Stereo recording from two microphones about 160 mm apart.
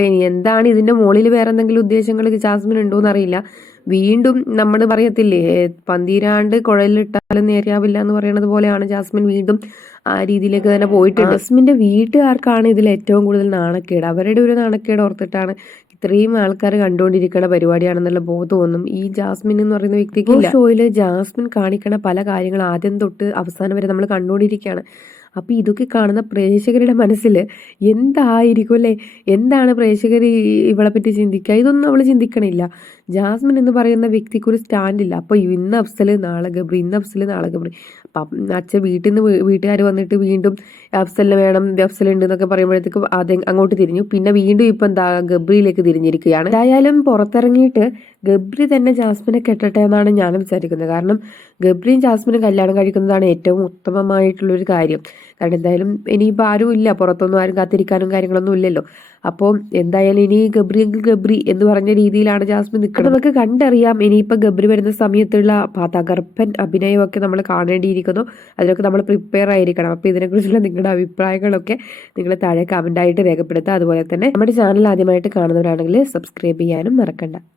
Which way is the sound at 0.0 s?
20° left (ahead or behind).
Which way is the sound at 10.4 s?
20° left (ahead or behind).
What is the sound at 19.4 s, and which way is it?
A woman's voice, 20° left (ahead or behind).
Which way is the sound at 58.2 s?
20° left (ahead or behind).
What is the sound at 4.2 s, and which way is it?
A woman's voice, 20° left (ahead or behind).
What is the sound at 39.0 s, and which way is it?
A woman's voice, 20° left (ahead or behind).